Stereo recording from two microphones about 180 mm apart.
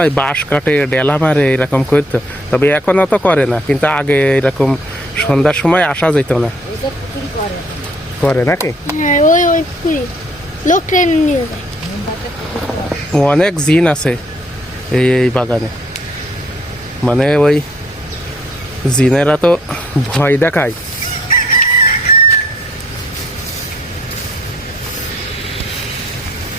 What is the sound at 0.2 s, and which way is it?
Speech, 5° left (ahead or behind).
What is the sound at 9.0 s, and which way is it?
A child's voice, 45° left (ahead or behind).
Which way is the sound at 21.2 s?
50° left (ahead or behind).